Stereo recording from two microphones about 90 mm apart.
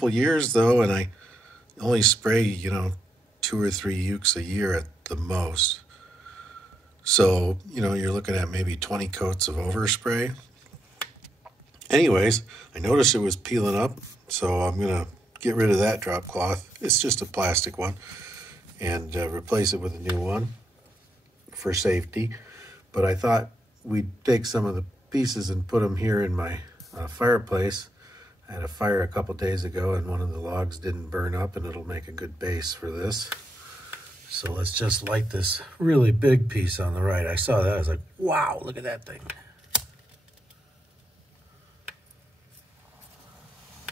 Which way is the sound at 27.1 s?
45° right (ahead or behind).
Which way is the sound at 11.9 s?
Centre (ahead or behind).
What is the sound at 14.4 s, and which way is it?
Speech, 25° right (ahead or behind).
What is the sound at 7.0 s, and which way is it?
Speech, 10° left (ahead or behind).